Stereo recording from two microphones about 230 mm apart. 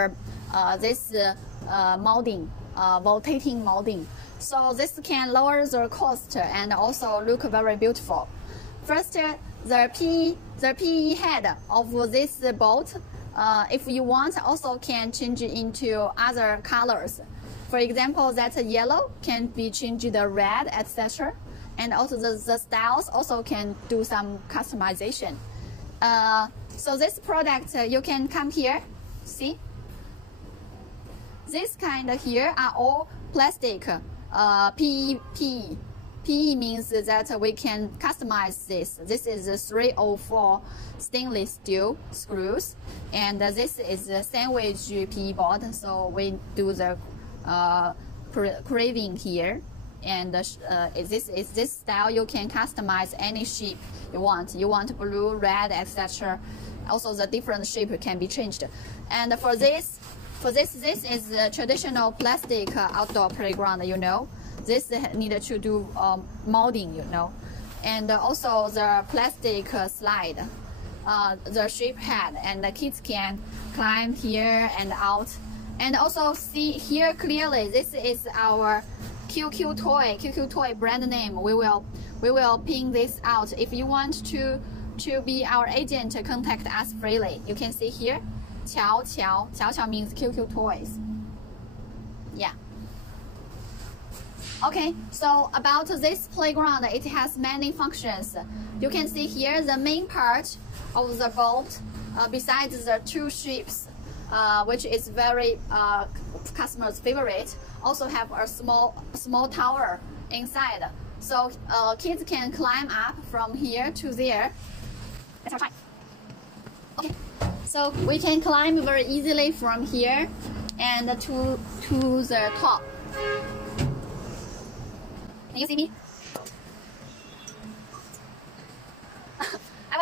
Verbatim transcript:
uh, this uh, molding, uh, rotating molding. So this can lower the cost and also look very beautiful. First, the P the P E head of this bolt, uh, if you want, also can change into other colors. For example, that yellow can be changed to red, et cetera. And also the, the styles also can do some customization. Uh, so this product, uh, you can come here, see? This kind here are all plastic uh, P E. P E. P E means that we can customize this. This is a three oh four stainless steel screws, and this is a sandwich P E board. So we do the uh, carving here, and uh, this is this style. You can customize any shape you want. You want blue, red, et cetera. Also, the different shape can be changed. And for this, for this, this is a traditional plastic uh, outdoor playground. You know. This needed to do um, molding, you know, and also the plastic uh, slide, uh, the shape head, and the kids can climb here and out. And also see here clearly, this is our Q Q Toy, Q Q Toy brand name. We will we will pin this out. If you want to to be our agent, contact us freely. You can see here, Qiao Qiao. Qiao Qiao means Q Q Toys. Yeah. Okay, so about this playground, it has many functions. You can see here the main part of the bolt, uh, besides the two shapes, uh, which is very uh, customer's favorite, also have a small small tower inside. So uh, kids can climb up from here to there. Let's try. Okay, so we can climb very easily from here and to to the top. Can you see me?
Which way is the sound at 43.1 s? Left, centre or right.
Left.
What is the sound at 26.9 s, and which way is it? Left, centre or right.
A woman's voice, left.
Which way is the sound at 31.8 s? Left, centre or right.
Left.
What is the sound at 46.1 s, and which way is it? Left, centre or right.
A woman's voice, left.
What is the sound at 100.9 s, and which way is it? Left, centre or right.
A woman's voice, left.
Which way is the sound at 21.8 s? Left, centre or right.
Left.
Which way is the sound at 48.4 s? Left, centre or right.
Left.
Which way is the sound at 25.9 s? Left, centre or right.
Left.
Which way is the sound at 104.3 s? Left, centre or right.
Left.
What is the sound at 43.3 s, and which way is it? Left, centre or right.
A woman's voice, left.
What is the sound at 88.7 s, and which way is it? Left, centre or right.
A woman's voice, left.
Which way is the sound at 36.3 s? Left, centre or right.
Left.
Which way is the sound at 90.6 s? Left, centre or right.
Left.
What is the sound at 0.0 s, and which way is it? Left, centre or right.
A woman's voice, left.